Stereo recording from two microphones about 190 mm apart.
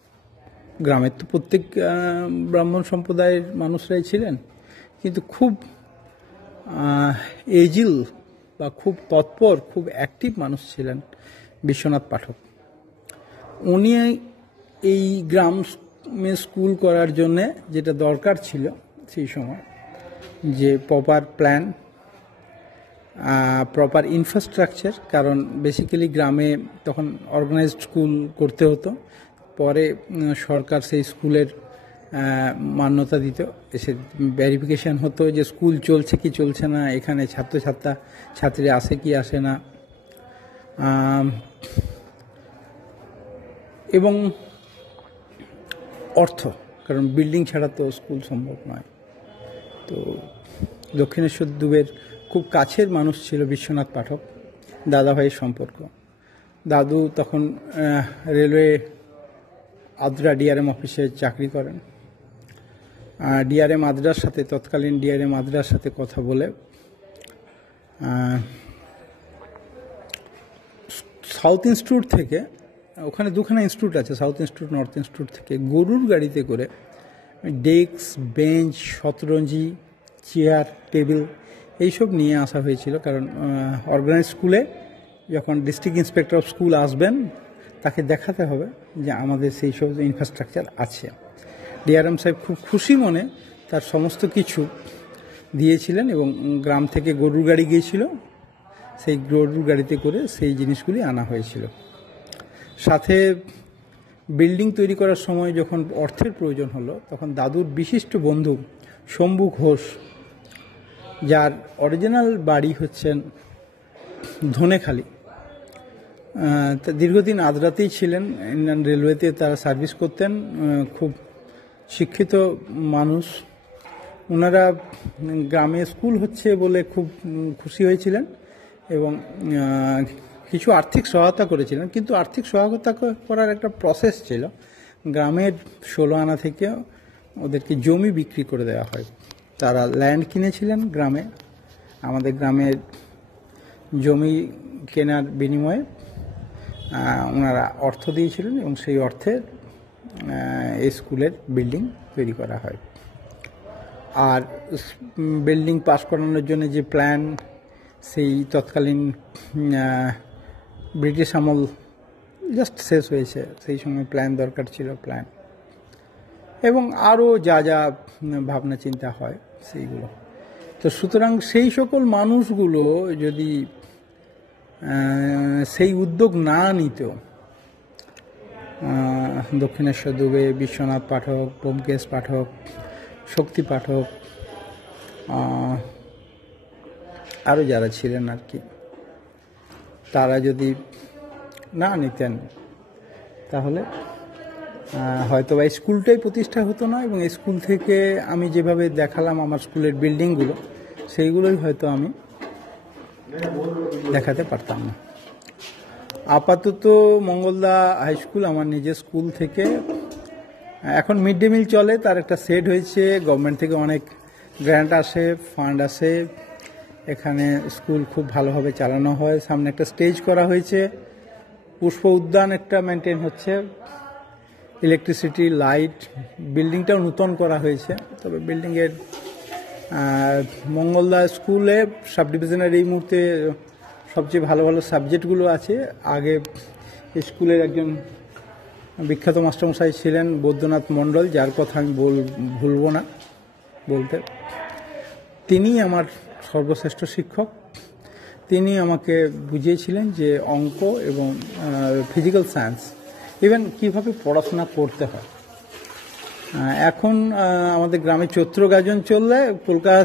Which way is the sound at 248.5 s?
65° left (ahead or behind).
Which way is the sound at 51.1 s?
90° left.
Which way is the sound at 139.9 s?
85° left.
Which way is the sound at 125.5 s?
55° left (ahead or behind).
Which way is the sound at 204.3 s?
65° left (ahead or behind).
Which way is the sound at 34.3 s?
55° left (ahead or behind).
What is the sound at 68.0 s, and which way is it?
A man's voice, 70° left (ahead or behind).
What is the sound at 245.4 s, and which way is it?
Speech, 65° left (ahead or behind).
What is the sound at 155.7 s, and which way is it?
Speech, 60° left (ahead or behind).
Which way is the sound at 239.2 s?
55° left (ahead or behind).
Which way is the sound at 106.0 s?
70° left (ahead or behind).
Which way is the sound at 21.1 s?
70° left (ahead or behind).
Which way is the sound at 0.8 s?
55° left (ahead or behind).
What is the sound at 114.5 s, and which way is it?
A man's voice, 65° left (ahead or behind).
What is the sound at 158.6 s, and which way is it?
Speech, 85° left.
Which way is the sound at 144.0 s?
75° left (ahead or behind).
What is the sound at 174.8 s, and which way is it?
Mantra, 70° left (ahead or behind).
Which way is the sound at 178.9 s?
60° left (ahead or behind).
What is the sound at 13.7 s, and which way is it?
Speech, 65° left (ahead or behind).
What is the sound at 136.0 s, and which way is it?
Speech, 85° left.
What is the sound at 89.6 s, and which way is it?
Speech, 45° left (ahead or behind).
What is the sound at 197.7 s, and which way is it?
A man's voice, 65° left (ahead or behind).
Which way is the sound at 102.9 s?
75° left (ahead or behind).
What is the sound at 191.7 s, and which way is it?
Mantra, 60° left (ahead or behind).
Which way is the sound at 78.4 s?
60° left (ahead or behind).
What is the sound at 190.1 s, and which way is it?
Mantra, 60° left (ahead or behind).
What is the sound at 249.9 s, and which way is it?
Speech, 75° left (ahead or behind).